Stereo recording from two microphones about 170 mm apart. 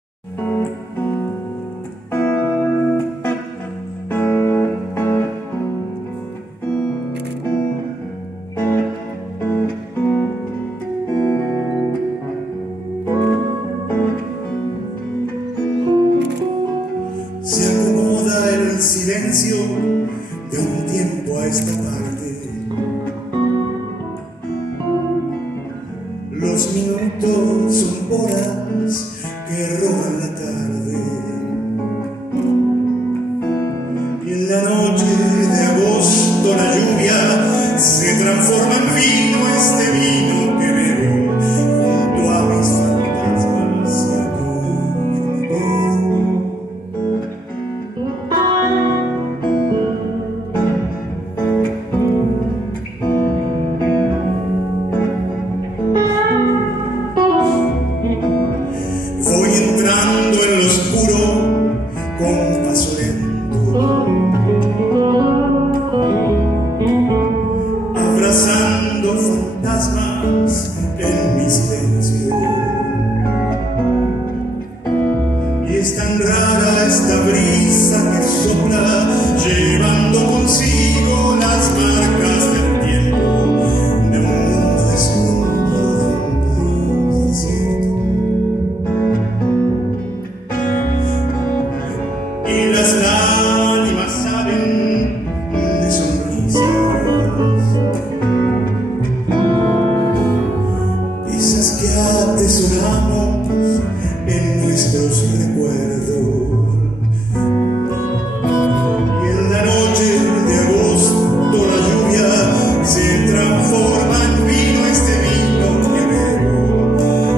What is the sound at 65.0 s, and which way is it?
Music, 25° right (ahead or behind).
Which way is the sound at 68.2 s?
55° left (ahead or behind).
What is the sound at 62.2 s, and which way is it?
Music, 55° left (ahead or behind).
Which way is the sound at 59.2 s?
55° left (ahead or behind).